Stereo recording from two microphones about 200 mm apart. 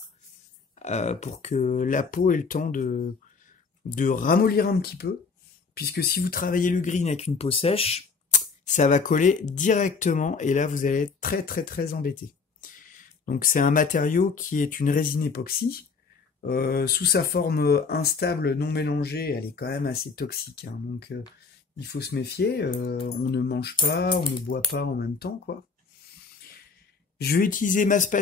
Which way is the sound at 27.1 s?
50° left (ahead or behind).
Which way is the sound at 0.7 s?
35° left (ahead or behind).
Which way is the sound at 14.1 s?
40° left (ahead or behind).